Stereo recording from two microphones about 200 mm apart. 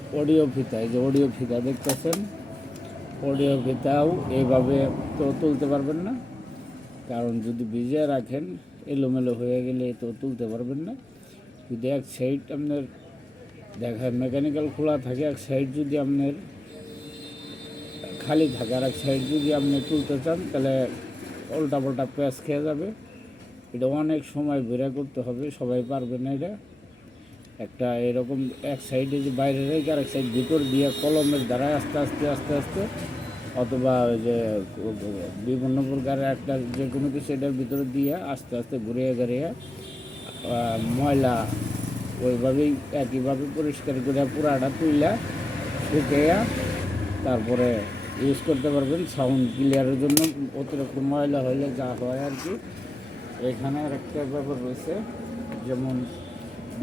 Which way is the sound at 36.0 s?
Centre (ahead or behind).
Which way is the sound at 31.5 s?
Centre (ahead or behind).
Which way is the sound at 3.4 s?
Centre (ahead or behind).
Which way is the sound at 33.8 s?
Centre (ahead or behind).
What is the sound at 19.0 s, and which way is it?
Speech, centre (ahead or behind).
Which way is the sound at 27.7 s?
Centre (ahead or behind).